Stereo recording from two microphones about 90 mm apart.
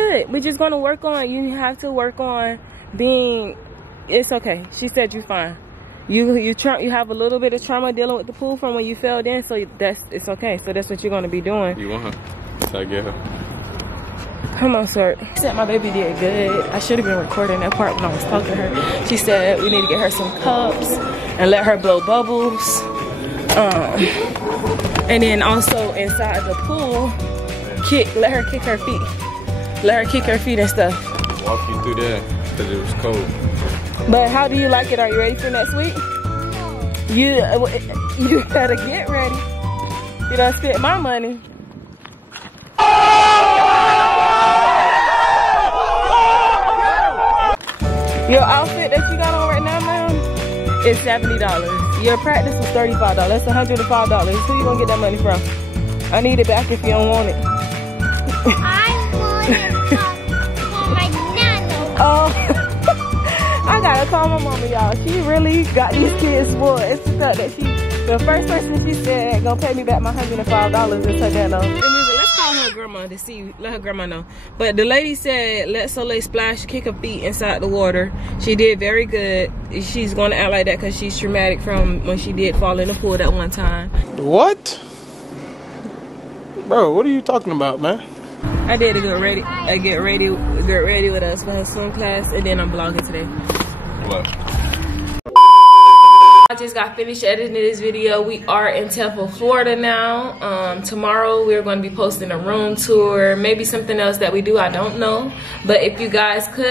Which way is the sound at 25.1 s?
Centre (ahead or behind).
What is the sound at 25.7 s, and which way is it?
Speech, 20° right (ahead or behind).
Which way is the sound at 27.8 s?
20° right (ahead or behind).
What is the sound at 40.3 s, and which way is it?
Speech, 20° left (ahead or behind).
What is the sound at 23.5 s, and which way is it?
Speech, 20° right (ahead or behind).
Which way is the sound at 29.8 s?
5° left (ahead or behind).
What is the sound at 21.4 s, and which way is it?
Speech, centre (ahead or behind).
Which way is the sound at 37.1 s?
20° left (ahead or behind).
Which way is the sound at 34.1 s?
25° left (ahead or behind).